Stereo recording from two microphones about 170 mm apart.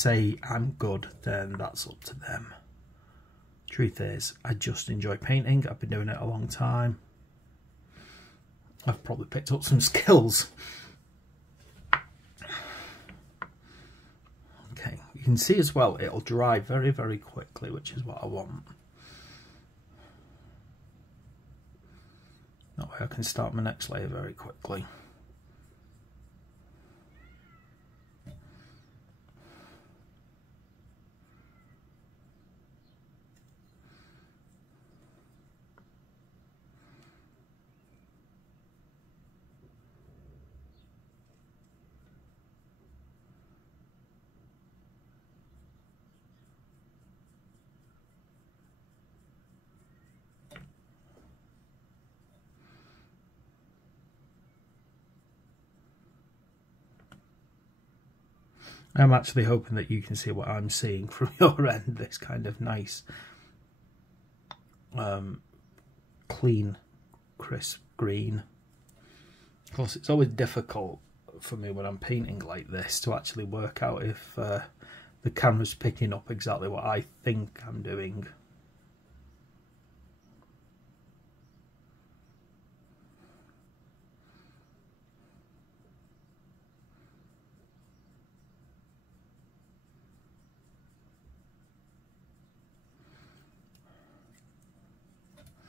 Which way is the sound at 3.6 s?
15° left (ahead or behind).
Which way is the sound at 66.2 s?
20° left (ahead or behind).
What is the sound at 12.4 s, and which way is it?
Gasp, 15° left (ahead or behind).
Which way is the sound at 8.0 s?
15° left (ahead or behind).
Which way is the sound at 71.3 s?
25° left (ahead or behind).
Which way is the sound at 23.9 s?
20° left (ahead or behind).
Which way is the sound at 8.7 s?
25° left (ahead or behind).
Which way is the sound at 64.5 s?
20° left (ahead or behind).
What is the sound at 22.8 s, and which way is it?
Speech, 20° left (ahead or behind).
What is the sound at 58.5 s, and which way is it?
Speech, 20° left (ahead or behind).